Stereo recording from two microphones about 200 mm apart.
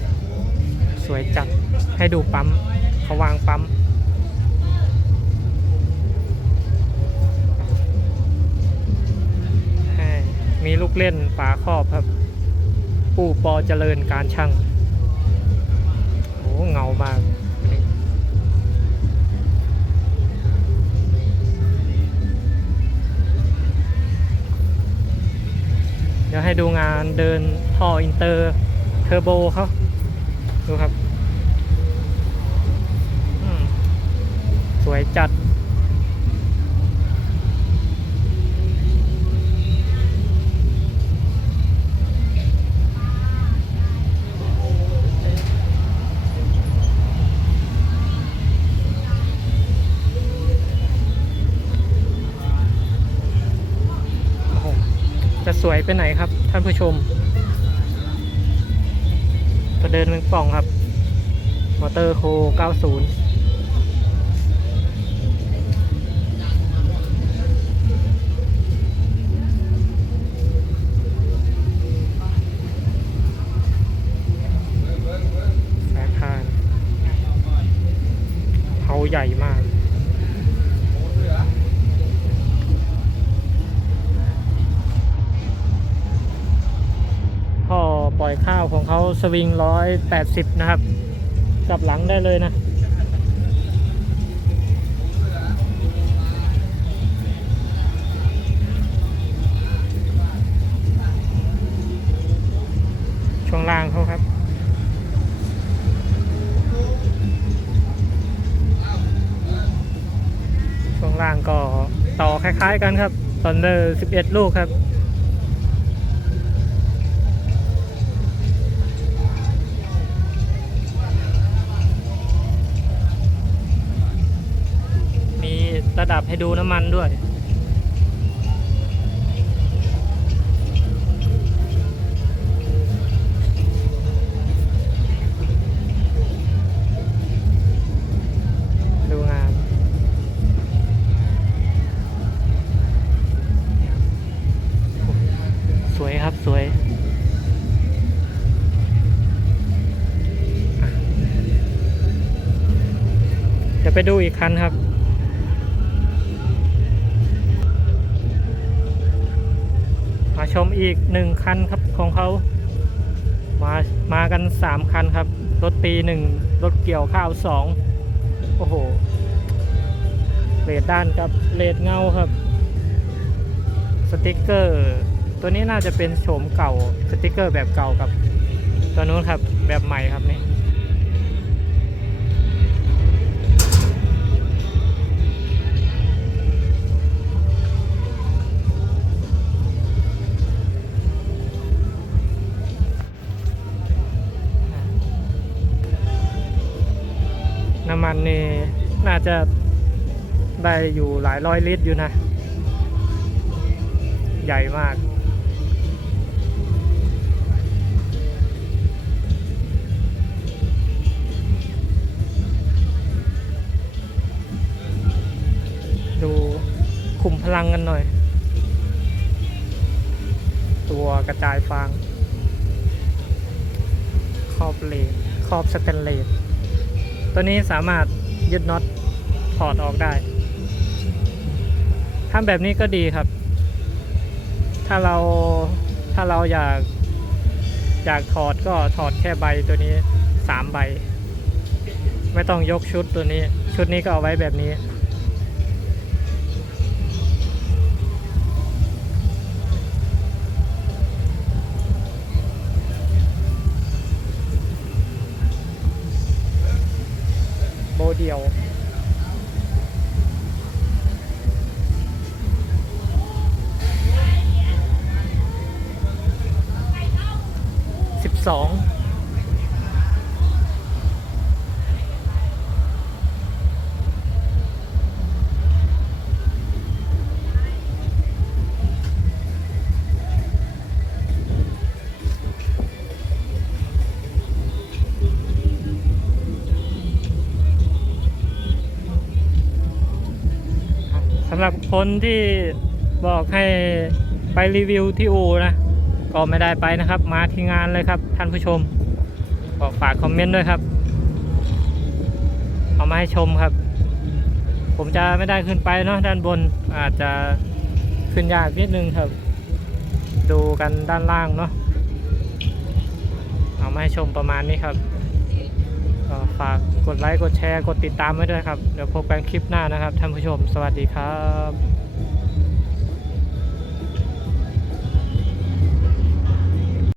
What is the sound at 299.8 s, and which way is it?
Speech, 5° right (ahead or behind).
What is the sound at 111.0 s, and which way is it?
Vehicle, 15° right (ahead or behind).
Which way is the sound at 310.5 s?
5° right (ahead or behind).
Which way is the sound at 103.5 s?
10° right (ahead or behind).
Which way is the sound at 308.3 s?
20° right (ahead or behind).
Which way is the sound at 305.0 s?
5° right (ahead or behind).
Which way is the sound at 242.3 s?
10° right (ahead or behind).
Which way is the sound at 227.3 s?
10° right (ahead or behind).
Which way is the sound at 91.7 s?
25° right (ahead or behind).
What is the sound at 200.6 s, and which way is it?
Speech, 15° right (ahead or behind).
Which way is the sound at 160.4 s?
10° right (ahead or behind).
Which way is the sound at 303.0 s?
5° right (ahead or behind).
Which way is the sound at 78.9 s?
Centre (ahead or behind).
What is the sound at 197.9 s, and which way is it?
Music, 5° right (ahead or behind).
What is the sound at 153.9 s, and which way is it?
Speech, 5° left (ahead or behind).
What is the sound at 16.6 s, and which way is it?
Speech, centre (ahead or behind).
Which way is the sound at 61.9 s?
10° right (ahead or behind).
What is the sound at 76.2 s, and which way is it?
Vehicle, 5° right (ahead or behind).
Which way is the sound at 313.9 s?
Centre (ahead or behind).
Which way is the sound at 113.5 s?
5° right (ahead or behind).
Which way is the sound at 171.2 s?
30° right (ahead or behind).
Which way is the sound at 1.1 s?
15° right (ahead or behind).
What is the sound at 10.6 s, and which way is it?
Speech, centre (ahead or behind).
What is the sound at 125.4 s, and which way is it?
Vehicle, centre (ahead or behind).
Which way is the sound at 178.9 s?
5° right (ahead or behind).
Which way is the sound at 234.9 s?
10° right (ahead or behind).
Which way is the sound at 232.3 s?
5° right (ahead or behind).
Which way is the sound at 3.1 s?
5° right (ahead or behind).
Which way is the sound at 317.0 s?
10° right (ahead or behind).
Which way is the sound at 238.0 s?
10° right (ahead or behind).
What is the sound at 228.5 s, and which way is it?
Speech, 15° right (ahead or behind).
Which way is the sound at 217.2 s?
5° right (ahead or behind).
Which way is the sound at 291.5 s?
10° right (ahead or behind).